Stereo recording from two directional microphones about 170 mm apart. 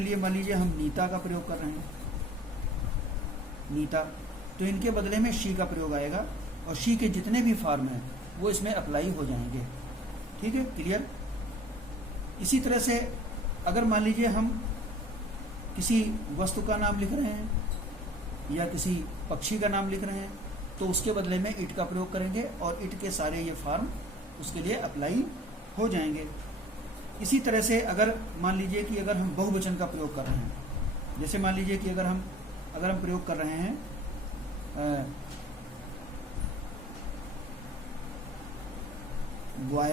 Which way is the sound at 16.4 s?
45° right (ahead or behind).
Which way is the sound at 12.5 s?
40° right (ahead or behind).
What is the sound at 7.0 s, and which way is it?
Speech, 35° right (ahead or behind).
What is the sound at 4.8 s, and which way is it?
Speech, 50° right (ahead or behind).